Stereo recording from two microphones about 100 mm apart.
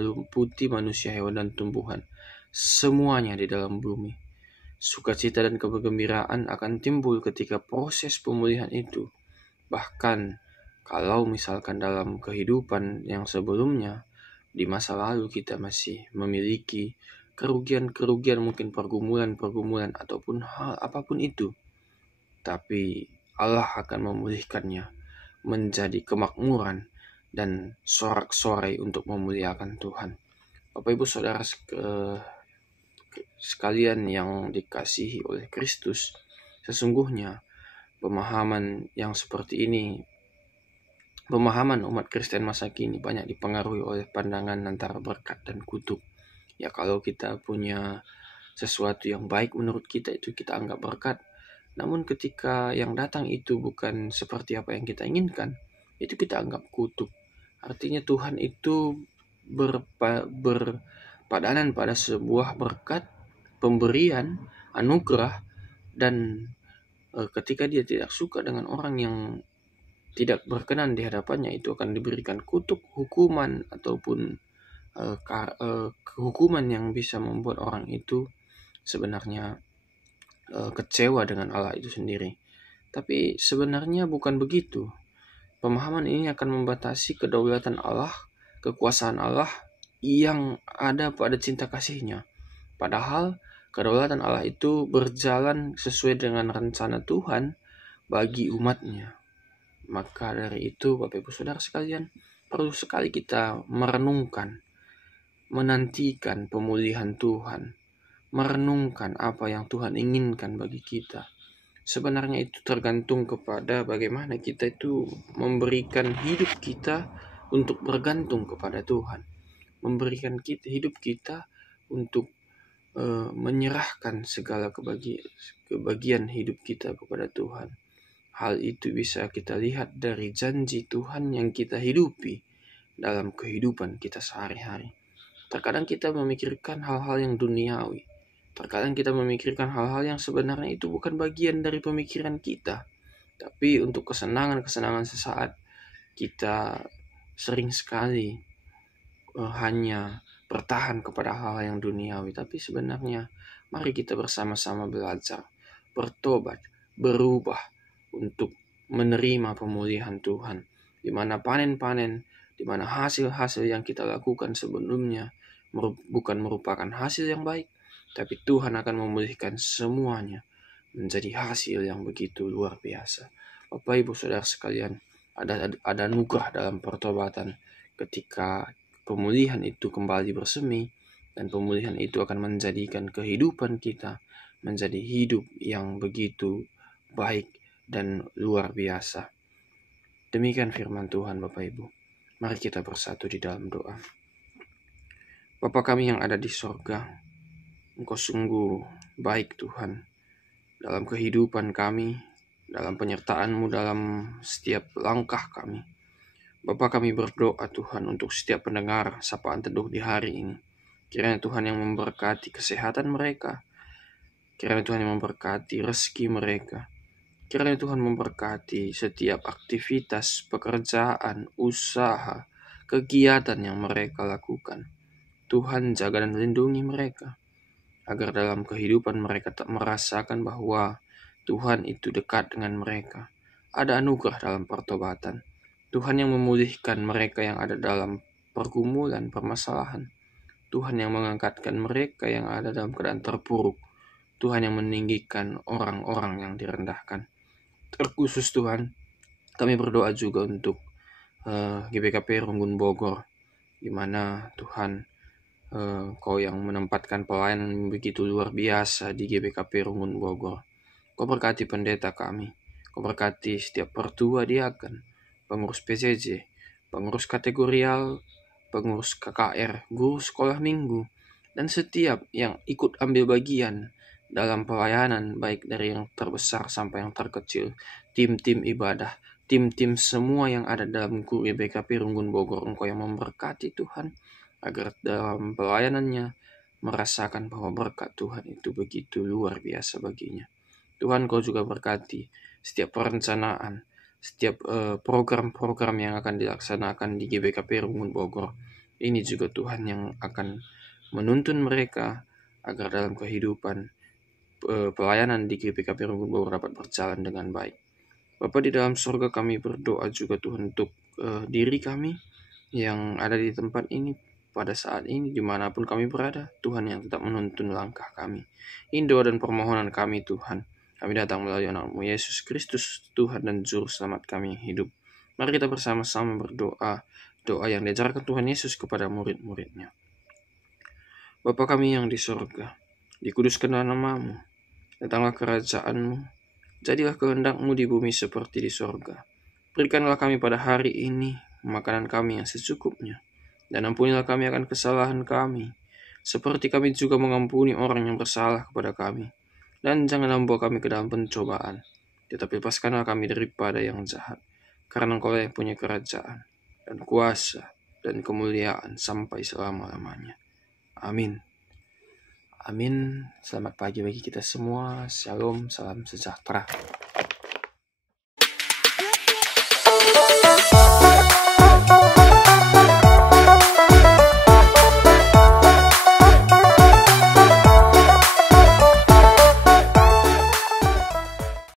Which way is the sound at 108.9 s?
10° left (ahead or behind).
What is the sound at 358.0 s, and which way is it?
Speech, 5° left (ahead or behind).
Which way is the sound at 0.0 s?
20° left (ahead or behind).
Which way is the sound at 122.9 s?
10° left (ahead or behind).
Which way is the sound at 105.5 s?
20° left (ahead or behind).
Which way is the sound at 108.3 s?
20° left (ahead or behind).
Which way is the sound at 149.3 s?
10° left (ahead or behind).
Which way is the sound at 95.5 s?
20° left (ahead or behind).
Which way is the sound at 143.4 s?
10° left (ahead or behind).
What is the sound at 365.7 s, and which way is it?
Speech, 15° left (ahead or behind).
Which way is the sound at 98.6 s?
20° left (ahead or behind).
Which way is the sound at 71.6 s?
20° left (ahead or behind).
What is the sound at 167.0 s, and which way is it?
Speech, 10° left (ahead or behind).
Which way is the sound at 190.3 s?
15° left (ahead or behind).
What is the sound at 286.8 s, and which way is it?
Speech, 10° left (ahead or behind).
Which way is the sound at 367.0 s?
5° right (ahead or behind).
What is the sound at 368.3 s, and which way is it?
Music, 5° left (ahead or behind).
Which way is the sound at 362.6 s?
10° left (ahead or behind).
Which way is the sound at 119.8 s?
20° left (ahead or behind).